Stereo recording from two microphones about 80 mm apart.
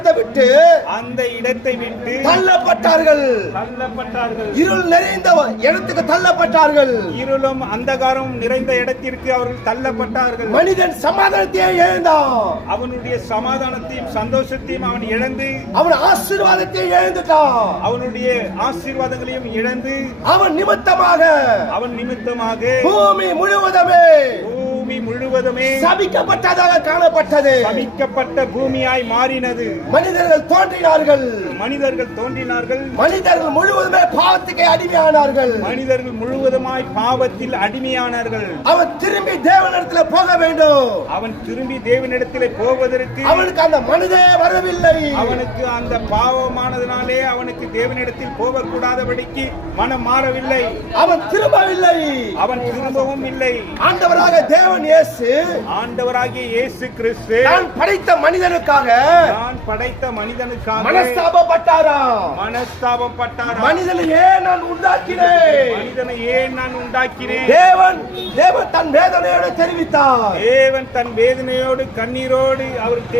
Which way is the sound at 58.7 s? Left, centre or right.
Centre.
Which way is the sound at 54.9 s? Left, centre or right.
Left.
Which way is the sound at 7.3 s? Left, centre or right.
Left.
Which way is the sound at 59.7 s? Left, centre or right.
Right.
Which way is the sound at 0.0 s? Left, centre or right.
Left.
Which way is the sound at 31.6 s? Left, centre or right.
Left.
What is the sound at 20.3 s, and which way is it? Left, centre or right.
Speech, left.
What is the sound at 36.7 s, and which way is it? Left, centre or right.
A man's voice, left.